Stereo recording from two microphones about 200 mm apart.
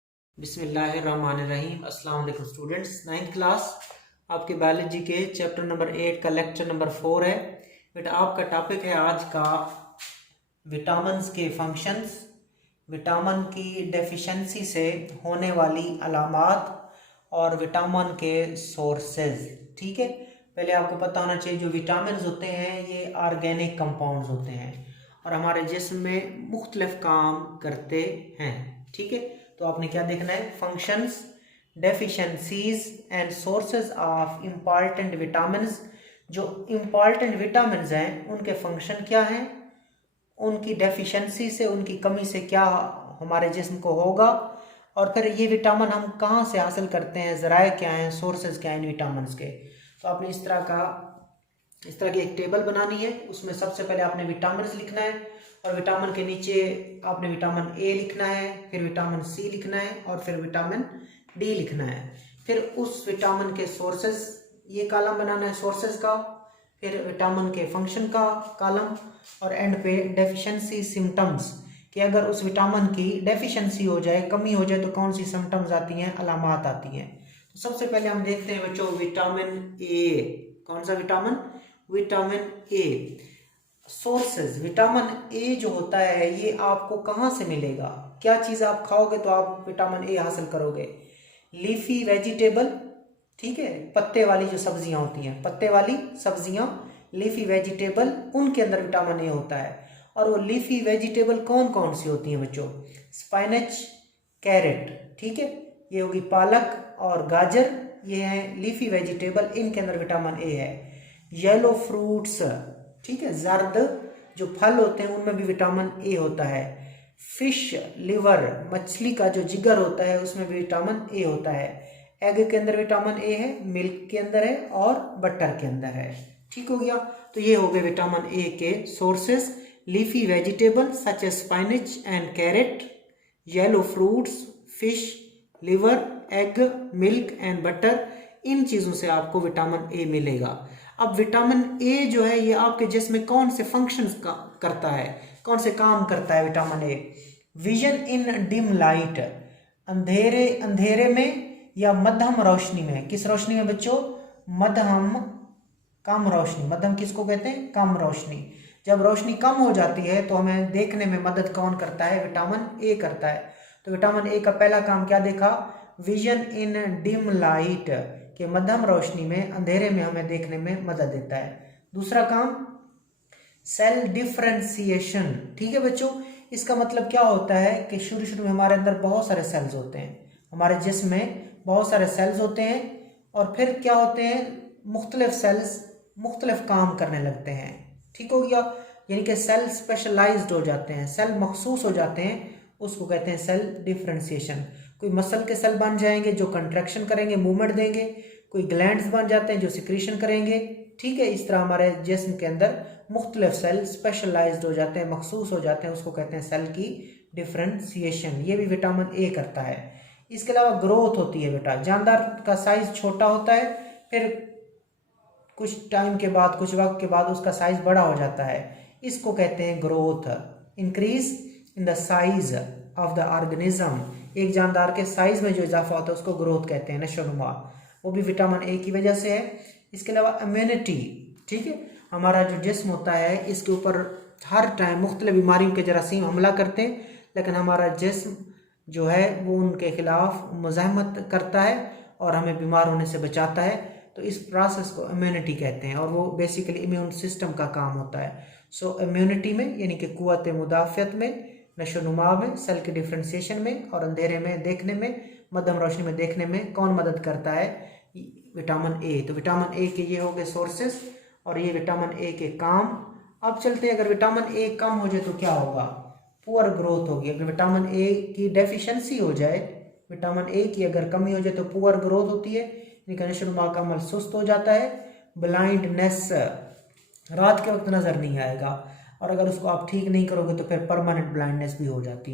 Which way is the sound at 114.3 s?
45° left (ahead or behind).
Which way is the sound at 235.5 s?
55° left (ahead or behind).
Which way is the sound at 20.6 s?
40° left (ahead or behind).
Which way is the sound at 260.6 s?
40° left (ahead or behind).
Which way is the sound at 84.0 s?
40° left (ahead or behind).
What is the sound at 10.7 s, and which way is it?
A woman's voice, 35° left (ahead or behind).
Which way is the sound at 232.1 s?
50° left (ahead or behind).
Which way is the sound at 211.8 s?
45° left (ahead or behind).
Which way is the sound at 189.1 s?
50° left (ahead or behind).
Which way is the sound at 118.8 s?
45° left (ahead or behind).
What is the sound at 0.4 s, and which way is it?
A woman's voice, 50° left (ahead or behind).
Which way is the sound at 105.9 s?
40° left (ahead or behind).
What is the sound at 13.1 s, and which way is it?
A woman's voice, 35° left (ahead or behind).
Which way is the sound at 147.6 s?
40° left (ahead or behind).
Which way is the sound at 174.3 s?
50° left (ahead or behind).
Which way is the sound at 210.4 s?
45° left (ahead or behind).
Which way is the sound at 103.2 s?
45° left (ahead or behind).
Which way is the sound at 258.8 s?
55° left (ahead or behind).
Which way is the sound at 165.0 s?
50° left (ahead or behind).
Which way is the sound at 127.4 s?
50° left (ahead or behind).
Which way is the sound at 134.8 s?
50° left (ahead or behind).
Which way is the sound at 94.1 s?
40° left (ahead or behind).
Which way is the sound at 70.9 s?
50° left (ahead or behind).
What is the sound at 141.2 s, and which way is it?
Speech, 50° left (ahead or behind).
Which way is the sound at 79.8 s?
55° left (ahead or behind).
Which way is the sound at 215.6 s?
45° left (ahead or behind).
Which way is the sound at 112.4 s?
40° left (ahead or behind).